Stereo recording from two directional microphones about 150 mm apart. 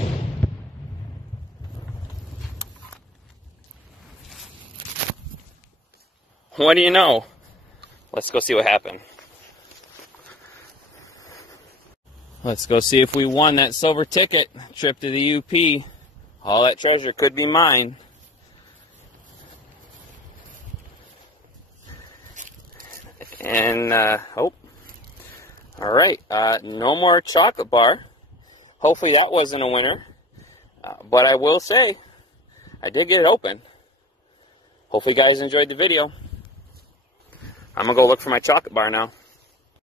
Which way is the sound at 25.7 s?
25° left (ahead or behind).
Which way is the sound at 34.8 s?
30° left (ahead or behind).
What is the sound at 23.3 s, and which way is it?
Speech, 15° left (ahead or behind).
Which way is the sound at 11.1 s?
20° left (ahead or behind).